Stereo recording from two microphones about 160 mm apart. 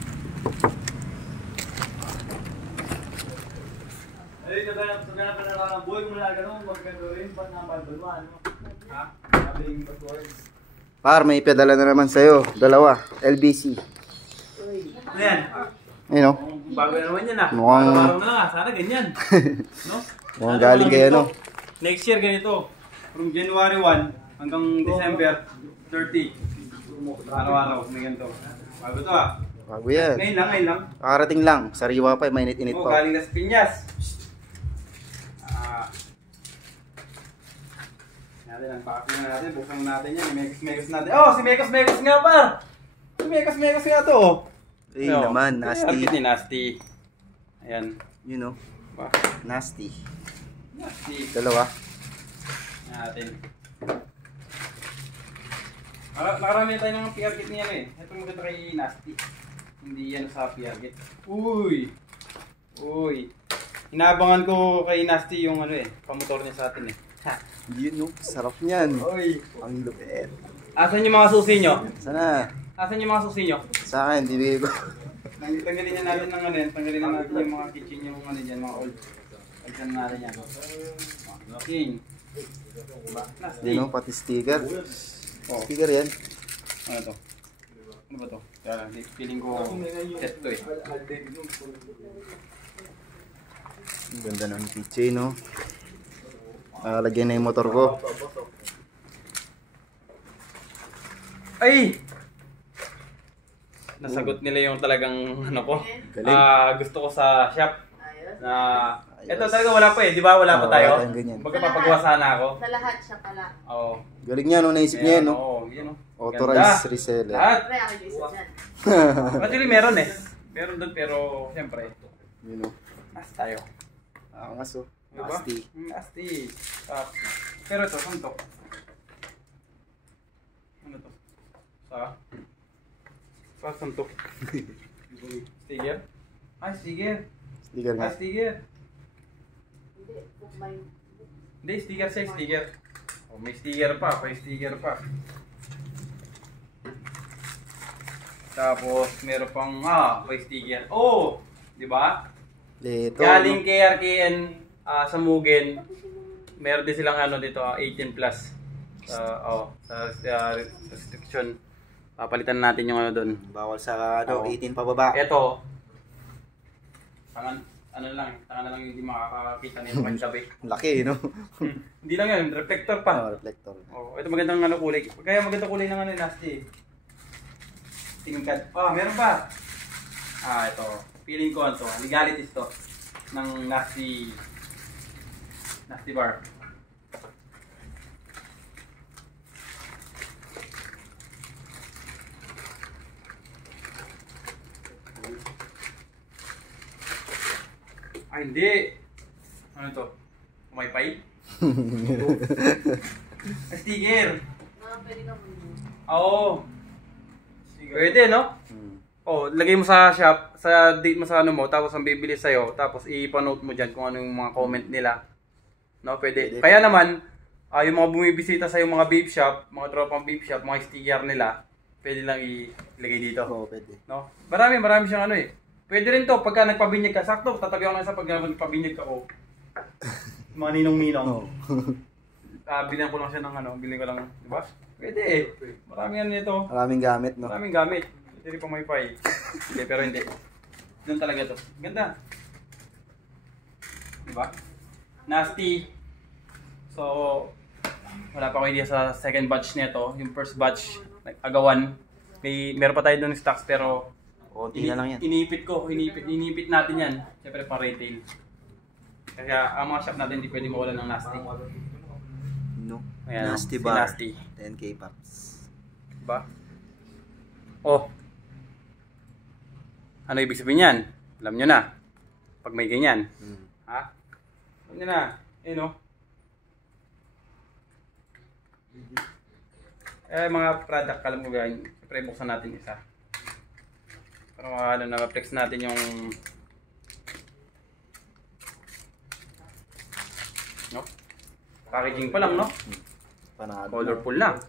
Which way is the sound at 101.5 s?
20° left (ahead or behind).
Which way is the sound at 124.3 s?
10° left (ahead or behind).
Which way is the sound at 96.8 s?
5° right (ahead or behind).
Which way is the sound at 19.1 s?
Centre (ahead or behind).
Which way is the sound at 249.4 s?
25° left (ahead or behind).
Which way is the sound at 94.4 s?
Centre (ahead or behind).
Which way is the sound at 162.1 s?
20° left (ahead or behind).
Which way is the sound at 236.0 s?
35° left (ahead or behind).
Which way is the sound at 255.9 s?
20° right (ahead or behind).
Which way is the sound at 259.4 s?
25° left (ahead or behind).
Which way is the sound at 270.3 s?
10° left (ahead or behind).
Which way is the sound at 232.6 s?
15° left (ahead or behind).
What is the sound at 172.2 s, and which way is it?
A man's voice, 20° left (ahead or behind).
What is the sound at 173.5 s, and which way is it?
Speech, 5° left (ahead or behind).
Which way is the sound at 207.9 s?
25° left (ahead or behind).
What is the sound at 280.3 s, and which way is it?
A man's voice, 15° left (ahead or behind).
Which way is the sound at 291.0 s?
35° left (ahead or behind).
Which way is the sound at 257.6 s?
25° left (ahead or behind).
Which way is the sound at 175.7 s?
25° left (ahead or behind).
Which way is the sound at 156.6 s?
20° left (ahead or behind).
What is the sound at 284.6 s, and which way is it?
Speech, 20° left (ahead or behind).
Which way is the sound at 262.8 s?
5° left (ahead or behind).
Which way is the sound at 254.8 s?
5° right (ahead or behind).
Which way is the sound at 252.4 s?
10° right (ahead or behind).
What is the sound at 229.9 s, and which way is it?
A man's voice, 30° left (ahead or behind).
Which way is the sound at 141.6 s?
30° left (ahead or behind).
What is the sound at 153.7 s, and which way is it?
Speech, 20° left (ahead or behind).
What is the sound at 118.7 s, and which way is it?
A man's voice, 30° left (ahead or behind).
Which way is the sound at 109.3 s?
30° left (ahead or behind).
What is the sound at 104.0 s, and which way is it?
Speech, 40° left (ahead or behind).